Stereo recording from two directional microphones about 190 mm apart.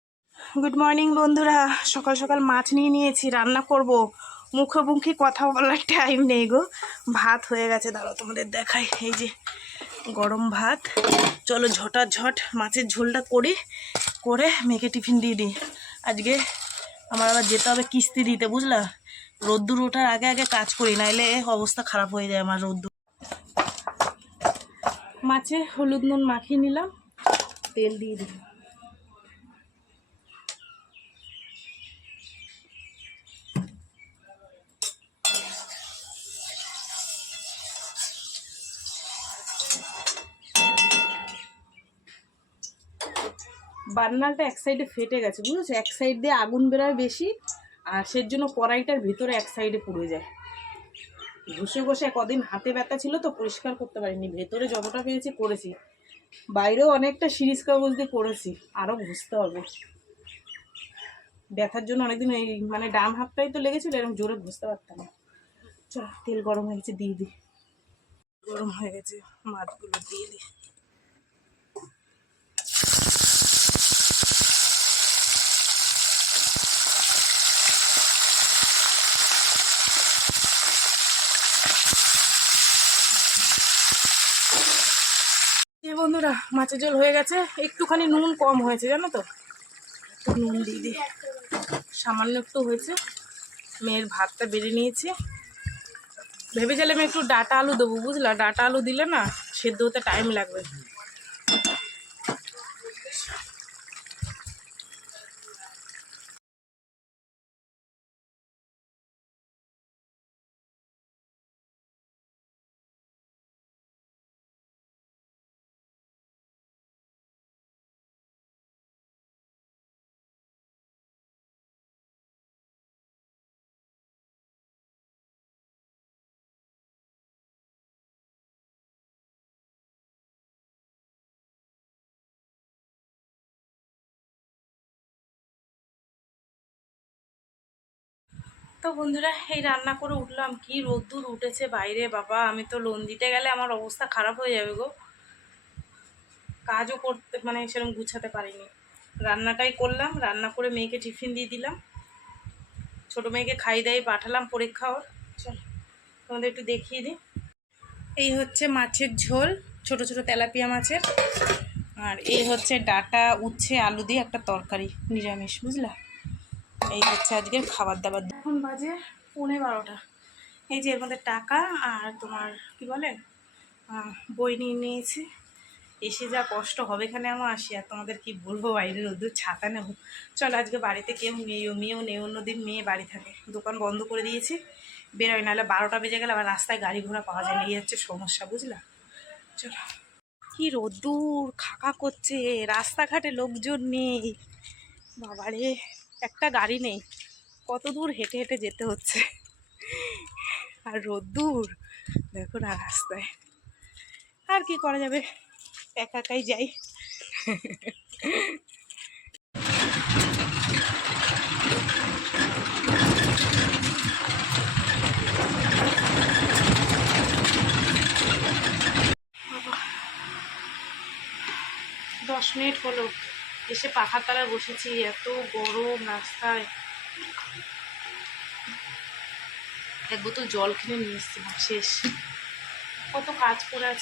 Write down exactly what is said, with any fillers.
Good morning বন্ধুরা, সকাল সকাল মাছ নিয়ে নিয়েছি, রান্না করব। মুখোমুখি কথা বলার টাইম নেই গো। ভাত হয়ে গেছে, দাঁড়াও তোমাদের দেখাই। এই যে গরম ভাত, চলো ঝটাঝট মাছের ঝোলটা করি, করে মেয়েকে টিফিন দিয়ে দিই। আজকে আমার আবার যেতে হবে কিস্তি দিতে, বুঝলা। রোদ্দুর ওঠার আগে আগে কাজ করি, নাইলে অবস্থা খারাপ হয়ে যায় আমার। রোদ্দুর মাছে হলুদ নুন মাখিয়ে নিলাম, তেল দিয়ে দিই। বার্নারটা এক সাইডে ফেটে গেছে, বুঝেছো। এক সাইড দিয়ে আগুন বেরোয় বেশি, আর সের জন্য কড়াইটার ভিতরে এক সাইডে পুড়ে যায়। ঘষে ঘষে কদিন হাতে ব্যথা ছিল তো পরিষ্কার করতে পারিনি। ভেতরে যতটা পেয়েছি করেছি, বাইরেও অনেকটা সিরিজ কাগজ দিয়ে করেছি, আরও ঘষতে হবে। ব্যথার জন্য অনেকদিন এই মানে ডান হাতটাই তো লেগেছিল, এরকম জোরে ঘষতে পারতাম না। চল, তেল গরম হয়ে গেছে, দিয়ে দিই। গরম হয়ে গেছে, মাছগুলো দিয়ে দিই। বন্ধুরা, মাছের ঝোল হয়ে গেছে। একটুখানি নুন কম হয়েছে, জানো তো। একটু নুন দিয়ে দিই, সামান্য একটু হয়েছে। মেয়ের ভাতটা বেড়ে নিয়েছি। ভেবেছিলাম একটু ডাটা আলু দেবো, বুঝলা। ডাটা আলু দিলে না সেদ্ধ হতে টাইম লাগবে। তো বন্ধুরা, এই রান্না করে উঠলাম। কি রোদ্দুর উঠেছে বাইরে বাবা। আমি তো লোন দিতে গেলে আমার অবস্থা খারাপ হয়ে যাবে গো। কাজও করতে মানে সেরকম গুছাতে পারিনি। রান্নাটাই করলাম, রান্না করে মেয়েকে টিফিন দিয়ে দিলাম। ছোটো মেয়েকে খাই দাই পাঠালাম পরীক্ষা ওর। চল তোমাদের একটু দেখিয়ে দিই। এই হচ্ছে মাছের ঝোল, ছোট ছোট তেলাপিয়া মাছের। আর এই হচ্ছে ডাটা উচ্ছে আলু দিয়ে একটা তরকারি, নিরামিষ, বুঝলা। এই হচ্ছে আজকের খাবার দাবার। এখন বাজে পৌনে বারোটা। এই যে এর মধ্যে টাকা আর তোমার কি বলে বই নিয়ে নিয়েছি। এসে যা কষ্ট হবে এখানে আমার আসি, আর তোমাদের কি বলবো, বাইরে রোদ্দুর, ছাতা নেব। চলো, আজকে বাড়িতে কেউ নেইও, মেয়েও নেই। অন্যদিন মেয়ে বাড়ি থাকে, দোকান বন্ধ করে দিয়েছি, বেরোয়। নাহলে বারোটা বেজে গেলে আবার রাস্তায় গাড়ি ঘোড়া পাওয়া যায় না, এই হচ্ছে সমস্যা, বুঝলা। চলো, কি রোদ্দুর খাকা করছে, রাস্তাঘাটে লোকজন নেই বাবারে। একটা গাড়ি নেই, কত দূর হেঁটে হেঁটে যেতে হচ্ছে। আর রোদ্দুর দেখো না রাস্তায়। আর কি করা যাবে, একা একাই যাই। দশ মিনিট হলো এসে পাখার তলায় বসেছি, এত গরম রাস্তায়। এক বোতল জল কিনে নিয়ে এসেছিলাম, শেষ। কত কাজ করে আছে।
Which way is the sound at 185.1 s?
5° right (ahead or behind).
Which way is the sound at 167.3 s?
Centre (ahead or behind).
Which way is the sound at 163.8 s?
Centre (ahead or behind).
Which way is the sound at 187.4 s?
5° right (ahead or behind).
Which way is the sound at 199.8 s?
Centre (ahead or behind).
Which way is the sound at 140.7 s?
5° right (ahead or behind).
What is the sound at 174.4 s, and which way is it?
A woman's voice, 5° right (ahead or behind).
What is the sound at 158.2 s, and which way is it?
A woman's voice, 10° left (ahead or behind).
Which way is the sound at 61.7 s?
15° left (ahead or behind).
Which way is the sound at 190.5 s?
10° right (ahead or behind).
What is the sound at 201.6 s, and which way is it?
Speech, 20° right (ahead or behind).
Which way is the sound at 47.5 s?
Centre (ahead or behind).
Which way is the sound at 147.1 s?
10° right (ahead or behind).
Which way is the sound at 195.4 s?
5° right (ahead or behind).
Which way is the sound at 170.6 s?
5° right (ahead or behind).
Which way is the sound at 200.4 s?
Centre (ahead or behind).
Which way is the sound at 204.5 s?
Centre (ahead or behind).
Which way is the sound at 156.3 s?
10° right (ahead or behind).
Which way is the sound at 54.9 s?
15° left (ahead or behind).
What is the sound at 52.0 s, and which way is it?
A woman's voice, 15° left (ahead or behind).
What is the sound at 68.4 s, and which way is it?
Speech, 25° left (ahead or behind).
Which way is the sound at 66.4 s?
15° left (ahead or behind).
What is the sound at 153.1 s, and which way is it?
A woman's voice, 5° right (ahead or behind).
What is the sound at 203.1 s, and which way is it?
A woman's voice, 5° left (ahead or behind).